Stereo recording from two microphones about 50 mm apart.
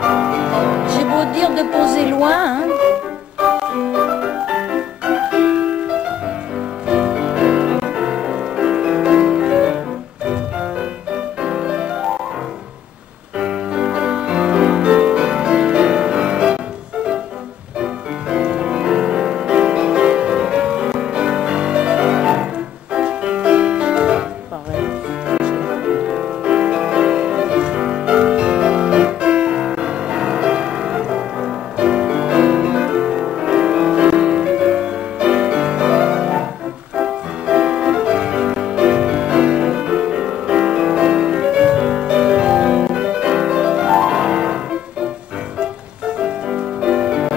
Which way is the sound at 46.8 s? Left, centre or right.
Centre.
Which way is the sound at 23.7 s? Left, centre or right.
Centre.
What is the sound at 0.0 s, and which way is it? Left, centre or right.
Music, centre.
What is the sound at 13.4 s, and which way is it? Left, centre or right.
Music, centre.